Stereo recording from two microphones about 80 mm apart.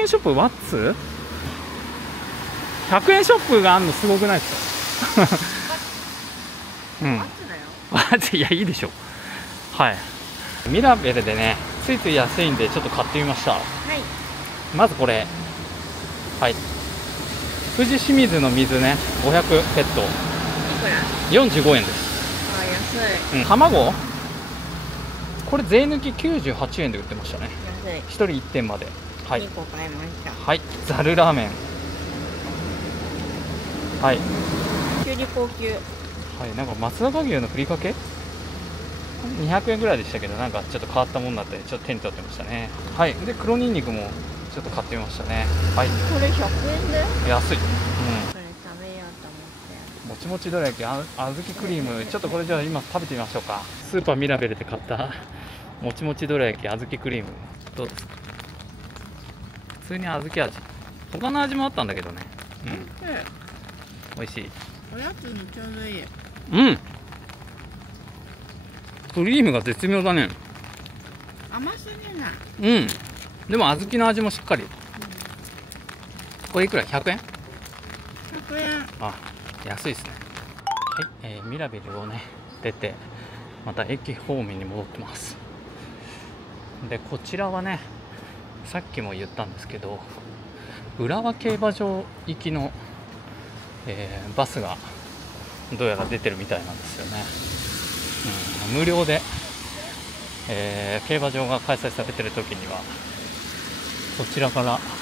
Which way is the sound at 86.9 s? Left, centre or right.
Centre.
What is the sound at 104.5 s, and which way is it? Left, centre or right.
Speech, left.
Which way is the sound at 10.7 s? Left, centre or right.
Centre.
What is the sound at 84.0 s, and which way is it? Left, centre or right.
Speech, centre.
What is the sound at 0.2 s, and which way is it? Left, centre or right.
Speech, right.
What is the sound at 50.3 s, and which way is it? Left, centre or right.
Speech, centre.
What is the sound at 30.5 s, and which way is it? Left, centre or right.
Speech, centre.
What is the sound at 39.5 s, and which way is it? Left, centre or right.
Speech, centre.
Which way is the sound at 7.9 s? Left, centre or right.
Centre.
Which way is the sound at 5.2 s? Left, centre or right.
Centre.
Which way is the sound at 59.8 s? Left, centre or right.
Centre.